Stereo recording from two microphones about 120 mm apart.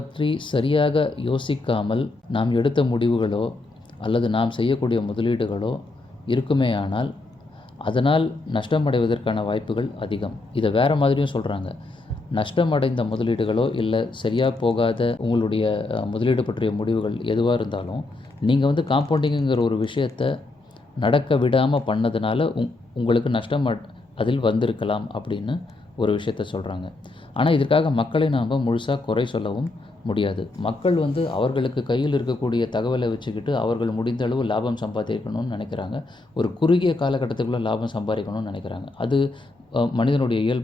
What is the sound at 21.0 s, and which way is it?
Speech, 45° left (ahead or behind).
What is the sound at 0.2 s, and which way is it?
Speech, 45° left (ahead or behind).